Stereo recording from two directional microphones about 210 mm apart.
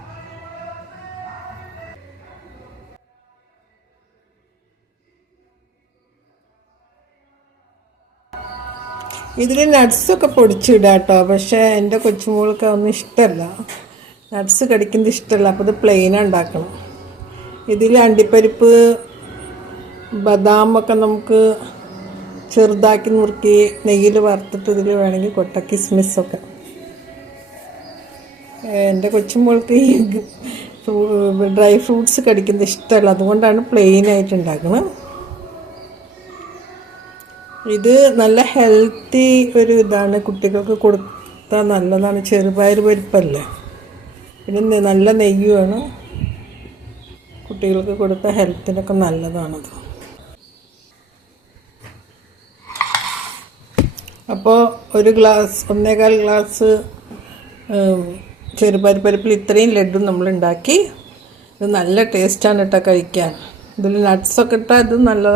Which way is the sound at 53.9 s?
25° right (ahead or behind).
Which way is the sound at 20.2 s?
25° right (ahead or behind).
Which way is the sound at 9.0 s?
20° right (ahead or behind).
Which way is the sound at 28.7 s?
30° right (ahead or behind).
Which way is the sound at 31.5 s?
25° right (ahead or behind).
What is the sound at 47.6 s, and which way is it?
Speech, 25° right (ahead or behind).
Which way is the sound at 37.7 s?
25° right (ahead or behind).